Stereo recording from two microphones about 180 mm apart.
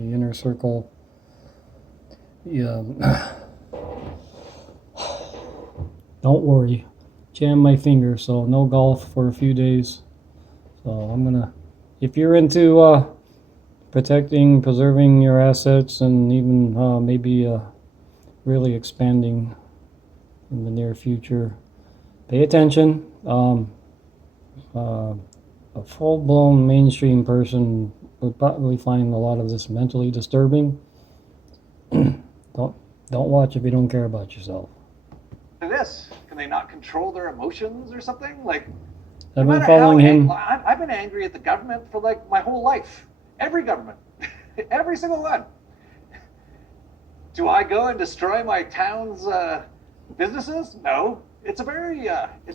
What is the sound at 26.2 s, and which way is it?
Speech, 35° right (ahead or behind).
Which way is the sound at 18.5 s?
35° right (ahead or behind).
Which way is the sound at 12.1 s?
35° right (ahead or behind).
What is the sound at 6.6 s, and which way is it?
Speech, 35° right (ahead or behind).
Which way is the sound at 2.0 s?
55° left (ahead or behind).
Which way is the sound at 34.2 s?
35° right (ahead or behind).